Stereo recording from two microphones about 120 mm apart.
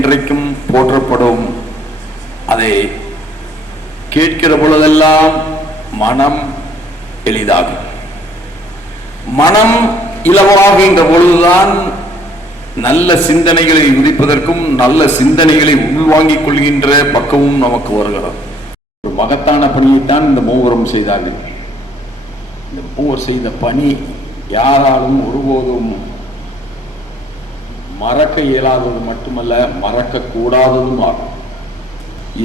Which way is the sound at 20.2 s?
65° left (ahead or behind).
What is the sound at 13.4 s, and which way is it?
A man's voice, 40° left (ahead or behind).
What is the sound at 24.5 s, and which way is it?
A man's voice, 50° left (ahead or behind).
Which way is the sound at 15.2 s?
45° left (ahead or behind).